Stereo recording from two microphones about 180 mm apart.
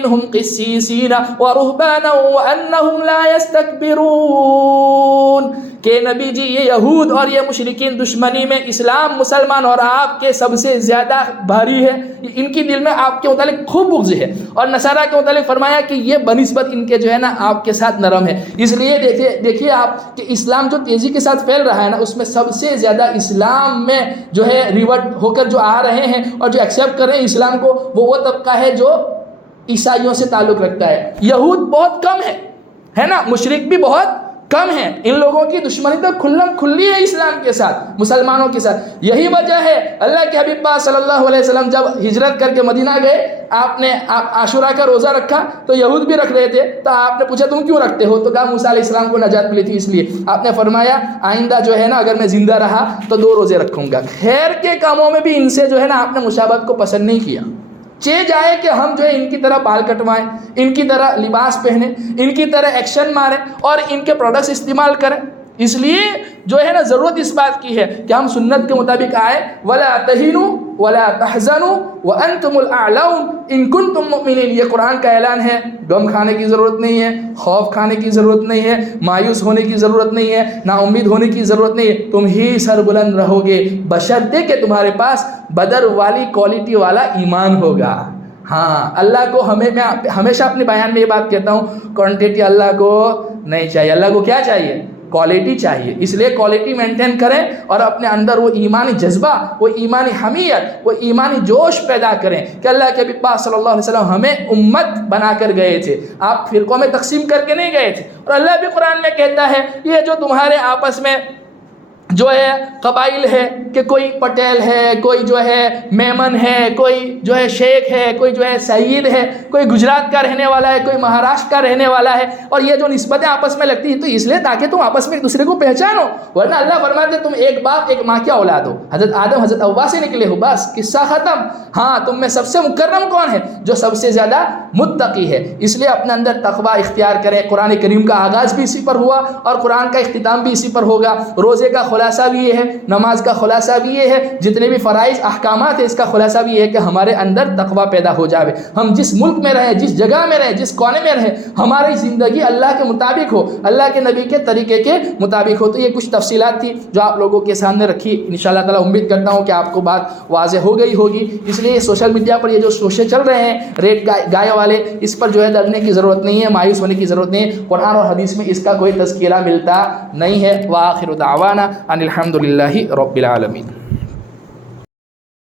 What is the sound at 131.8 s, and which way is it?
A man's voice, 20° right (ahead or behind).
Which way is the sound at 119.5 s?
Centre (ahead or behind).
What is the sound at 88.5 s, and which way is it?
Speech, 15° right (ahead or behind).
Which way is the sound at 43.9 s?
25° right (ahead or behind).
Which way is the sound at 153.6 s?
20° right (ahead or behind).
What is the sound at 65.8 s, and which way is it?
A man's voice, 10° right (ahead or behind).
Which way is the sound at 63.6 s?
Centre (ahead or behind).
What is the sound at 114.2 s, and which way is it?
A woman's voice, 20° right (ahead or behind).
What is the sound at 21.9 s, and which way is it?
A woman's voice, 25° right (ahead or behind).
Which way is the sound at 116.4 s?
5° left (ahead or behind).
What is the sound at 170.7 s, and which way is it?
A man's voice, 10° right (ahead or behind).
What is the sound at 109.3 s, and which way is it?
Speech, 5° left (ahead or behind).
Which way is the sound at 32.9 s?
5° right (ahead or behind).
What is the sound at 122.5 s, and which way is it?
A woman's voice, 15° right (ahead or behind).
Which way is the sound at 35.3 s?
20° right (ahead or behind).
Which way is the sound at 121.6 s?
5° right (ahead or behind).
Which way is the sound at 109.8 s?
5° left (ahead or behind).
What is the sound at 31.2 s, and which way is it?
Speech, 10° left (ahead or behind).